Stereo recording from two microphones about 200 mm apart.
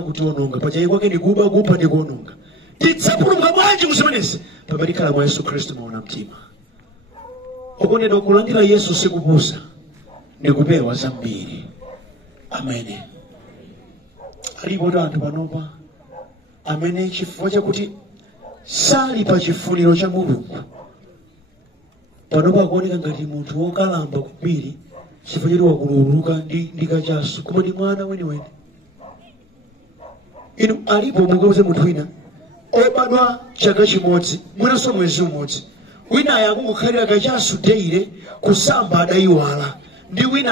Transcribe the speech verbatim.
kutononga paja kwake ni guba gupa ni kuononga titsapulumuka bwanji musemenezi pamalikhala mwa Yesu Kristo maona mtima okondedwa okulandira Yesu sikupusa ndikupewa zambiri amene alipo anthu panopa amene chifukwa chakuti sali pa chifuniro cha Mulungu panopa akuoneka ngati munthu wokalamba kwambiri chifukwa choti wakululuka ndi ndikachasu koma ndi mwana weniweni inu alipo mukauze munthu wina obadwa chaka chimodzi mwinanso mwezi umodzi wina yakungokhalira kachasu deire kusamba adayiwala ndi wina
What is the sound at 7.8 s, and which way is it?
A man's voice, 60° right (ahead or behind).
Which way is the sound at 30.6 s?
60° right (ahead or behind).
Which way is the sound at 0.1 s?
60° right (ahead or behind).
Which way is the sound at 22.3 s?
60° right (ahead or behind).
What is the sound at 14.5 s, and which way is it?
A man's voice, 50° right (ahead or behind).